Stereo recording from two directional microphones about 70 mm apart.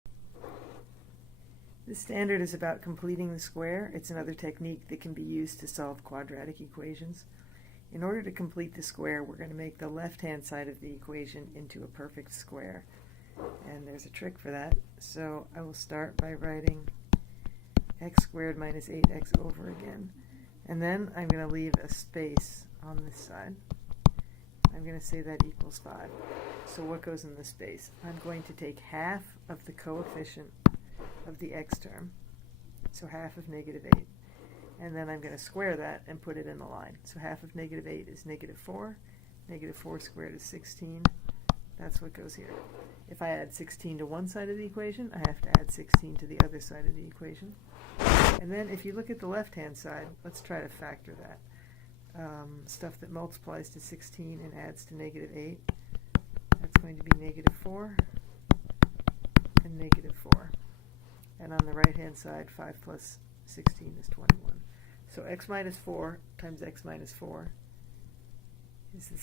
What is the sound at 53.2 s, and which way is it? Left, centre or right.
Speech, right.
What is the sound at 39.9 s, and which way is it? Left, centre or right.
Speech, right.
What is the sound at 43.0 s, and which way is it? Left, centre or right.
Speech, right.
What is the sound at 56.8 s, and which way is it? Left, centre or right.
Speech, right.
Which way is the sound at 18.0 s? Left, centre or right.
Right.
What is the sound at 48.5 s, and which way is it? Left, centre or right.
Speech, right.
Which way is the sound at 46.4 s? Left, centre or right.
Right.